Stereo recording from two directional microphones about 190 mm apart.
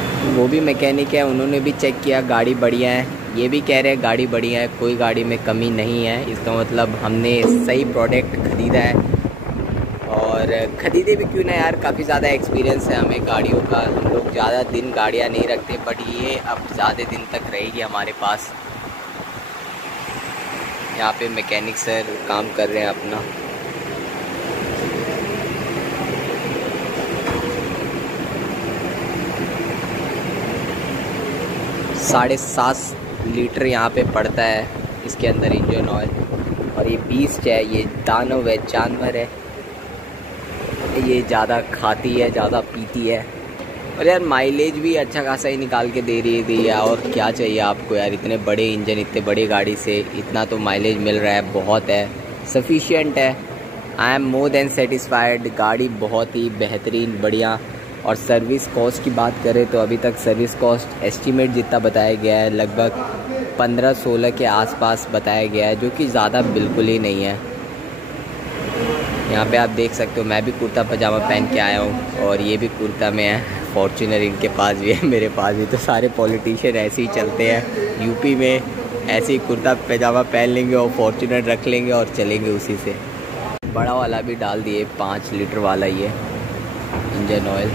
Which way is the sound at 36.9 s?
5° left (ahead or behind).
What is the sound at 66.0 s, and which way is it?
Speech, 10° left (ahead or behind).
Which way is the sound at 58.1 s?
10° left (ahead or behind).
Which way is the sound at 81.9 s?
10° left (ahead or behind).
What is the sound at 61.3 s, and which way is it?
Speech, 20° left (ahead or behind).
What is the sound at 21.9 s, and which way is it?
Speech, 5° right (ahead or behind).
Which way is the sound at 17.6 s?
5° right (ahead or behind).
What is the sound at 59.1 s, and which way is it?
Speech, 15° right (ahead or behind).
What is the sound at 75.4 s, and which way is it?
Speech, 20° right (ahead or behind).